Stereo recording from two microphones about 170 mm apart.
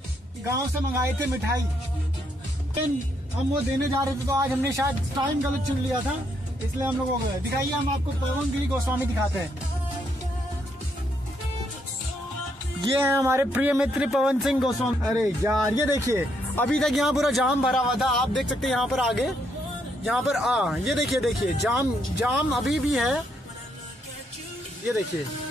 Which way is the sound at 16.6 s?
5° left (ahead or behind).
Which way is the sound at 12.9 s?
15° right (ahead or behind).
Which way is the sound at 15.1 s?
15° right (ahead or behind).